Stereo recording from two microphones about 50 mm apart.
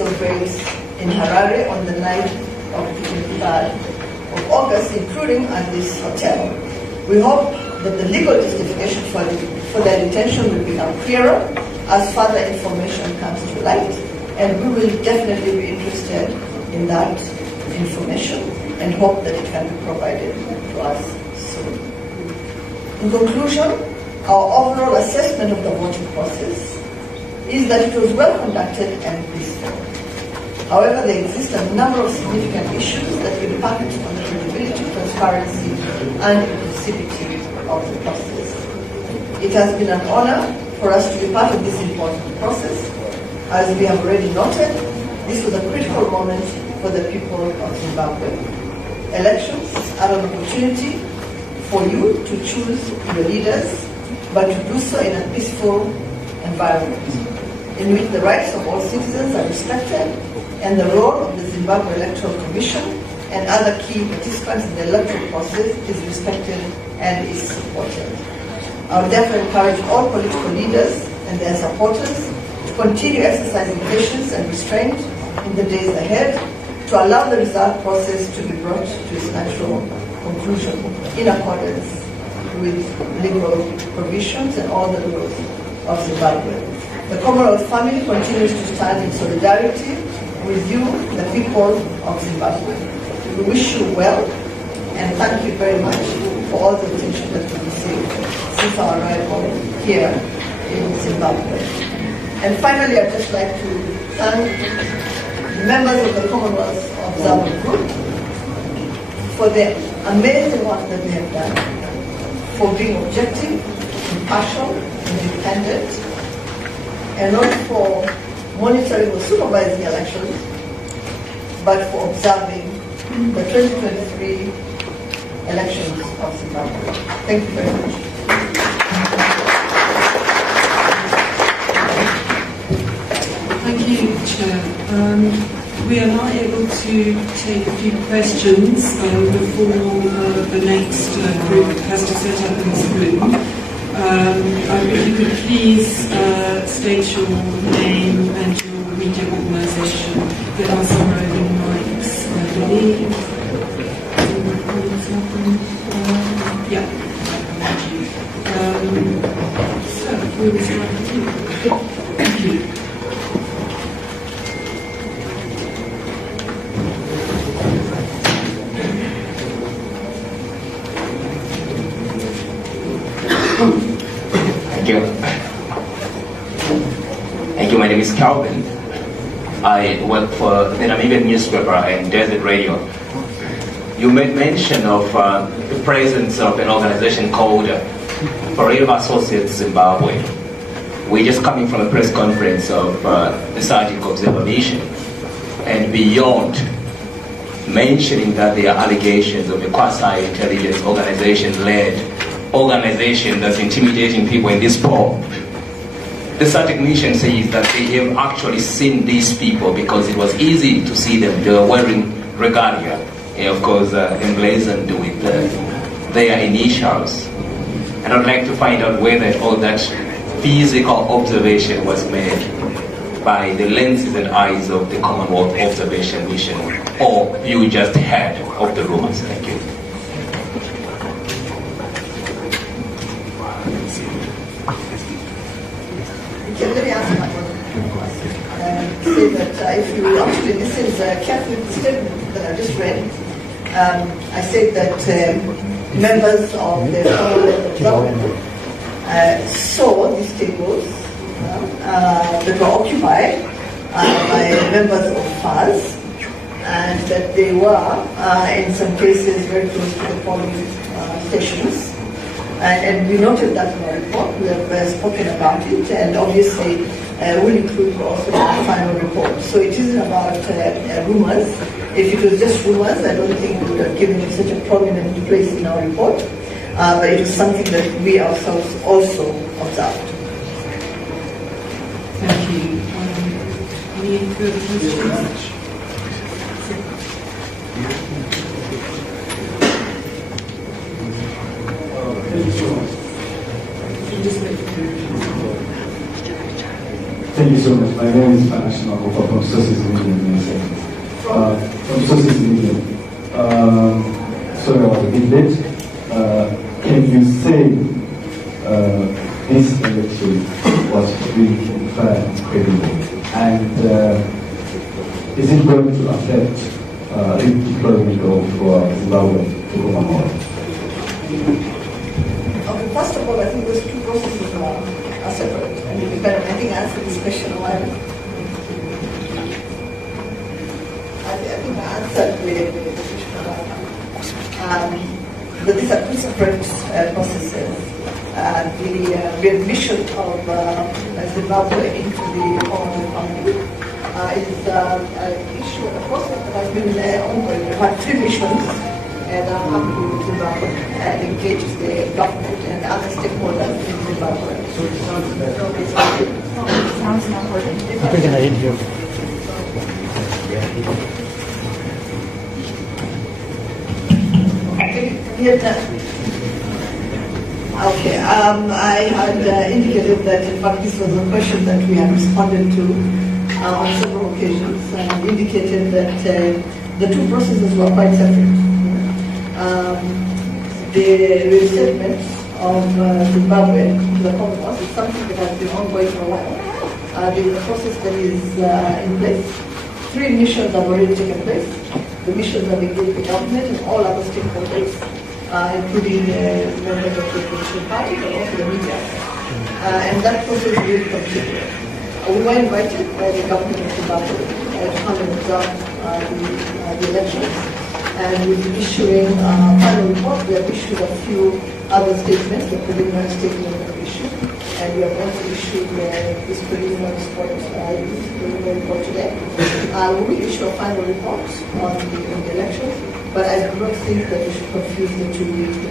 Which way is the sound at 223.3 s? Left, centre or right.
Centre.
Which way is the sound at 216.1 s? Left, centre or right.
Centre.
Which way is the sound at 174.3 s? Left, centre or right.
Centre.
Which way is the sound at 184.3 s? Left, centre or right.
Centre.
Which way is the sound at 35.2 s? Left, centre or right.
Centre.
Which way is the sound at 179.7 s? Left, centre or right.
Centre.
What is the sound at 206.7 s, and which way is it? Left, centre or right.
A man's voice, centre.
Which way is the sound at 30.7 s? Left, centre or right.
Right.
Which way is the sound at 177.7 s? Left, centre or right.
Centre.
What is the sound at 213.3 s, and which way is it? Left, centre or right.
A man's voice, centre.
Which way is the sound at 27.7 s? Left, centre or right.
Centre.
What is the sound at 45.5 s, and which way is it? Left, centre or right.
A man's voice, centre.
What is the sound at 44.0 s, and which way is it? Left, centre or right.
A man's voice, centre.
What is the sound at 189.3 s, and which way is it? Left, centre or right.
A man's voice, centre.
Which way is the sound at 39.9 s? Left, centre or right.
Centre.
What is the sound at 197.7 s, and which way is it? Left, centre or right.
Speech, centre.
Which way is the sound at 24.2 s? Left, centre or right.
Right.